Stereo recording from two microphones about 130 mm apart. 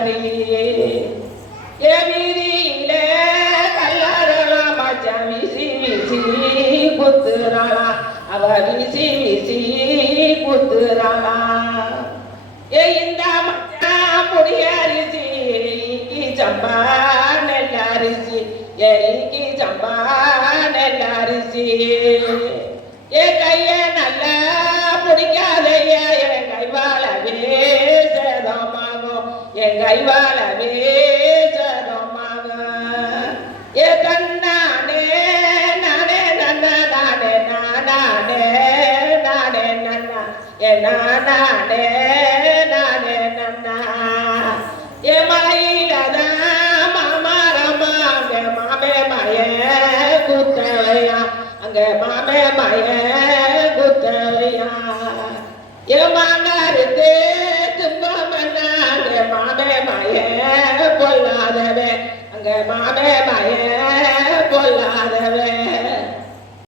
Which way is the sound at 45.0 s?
25° left (ahead or behind).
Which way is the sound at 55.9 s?
30° left (ahead or behind).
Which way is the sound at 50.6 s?
30° left (ahead or behind).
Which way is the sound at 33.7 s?
25° left (ahead or behind).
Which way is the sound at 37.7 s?
25° left (ahead or behind).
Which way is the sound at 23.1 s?
25° left (ahead or behind).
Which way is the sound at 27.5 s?
25° left (ahead or behind).